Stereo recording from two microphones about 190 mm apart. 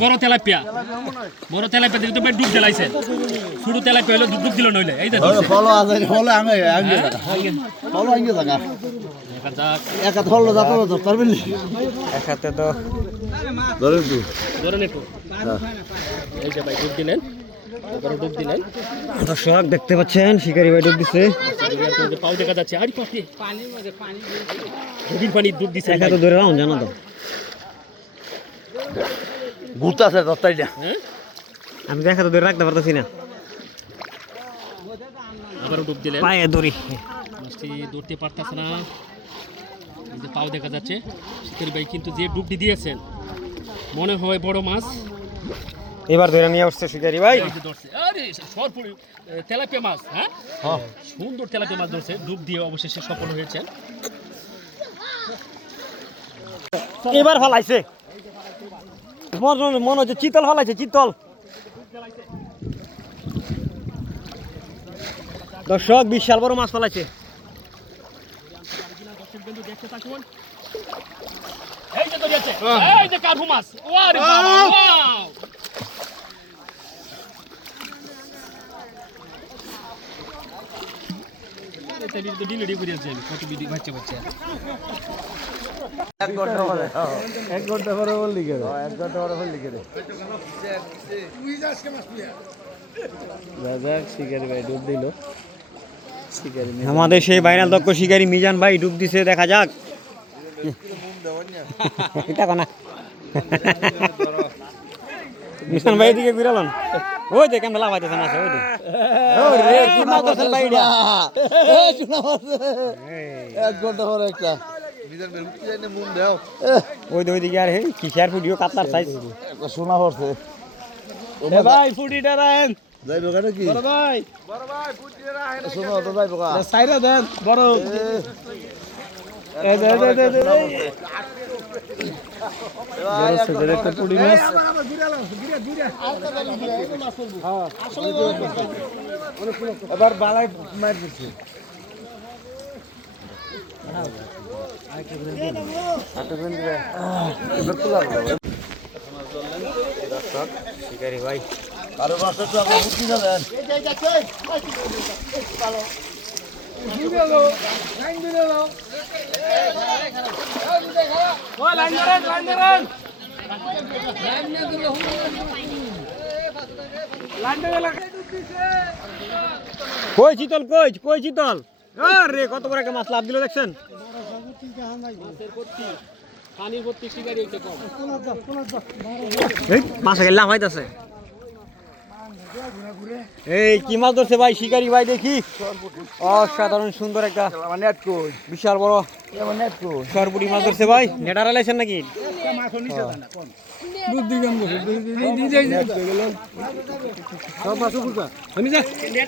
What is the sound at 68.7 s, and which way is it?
Boat, 60° right (ahead or behind).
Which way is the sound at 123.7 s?
50° left (ahead or behind).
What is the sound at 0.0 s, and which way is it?
A man's voice, 65° right (ahead or behind).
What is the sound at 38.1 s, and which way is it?
Speech, 60° right (ahead or behind).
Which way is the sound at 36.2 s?
50° left (ahead or behind).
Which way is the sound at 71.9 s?
15° right (ahead or behind).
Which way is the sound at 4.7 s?
60° right (ahead or behind).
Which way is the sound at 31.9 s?
60° left (ahead or behind).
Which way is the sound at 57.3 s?
5° left (ahead or behind).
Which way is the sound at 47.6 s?
65° right (ahead or behind).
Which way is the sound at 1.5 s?
60° right (ahead or behind).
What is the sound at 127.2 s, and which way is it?
Speech, 40° left (ahead or behind).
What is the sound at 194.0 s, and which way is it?
Speech, 55° left (ahead or behind).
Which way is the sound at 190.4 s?
55° left (ahead or behind).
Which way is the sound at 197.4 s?
15° right (ahead or behind).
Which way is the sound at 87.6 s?
40° left (ahead or behind).